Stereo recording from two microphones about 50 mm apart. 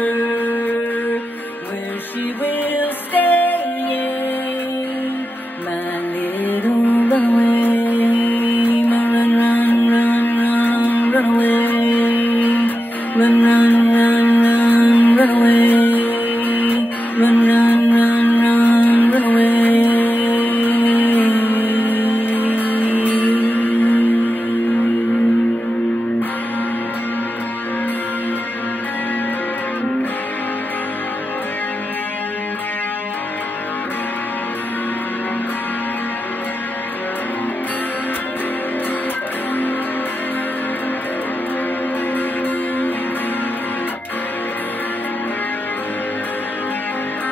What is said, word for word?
where she will stay, my little runaway, my run, run, run, run, run away, run, run, run, run, run away, run, run, run, run, run away.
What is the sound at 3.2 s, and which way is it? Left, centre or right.
Music, left.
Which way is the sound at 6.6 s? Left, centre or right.
Left.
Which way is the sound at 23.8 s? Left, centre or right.
Left.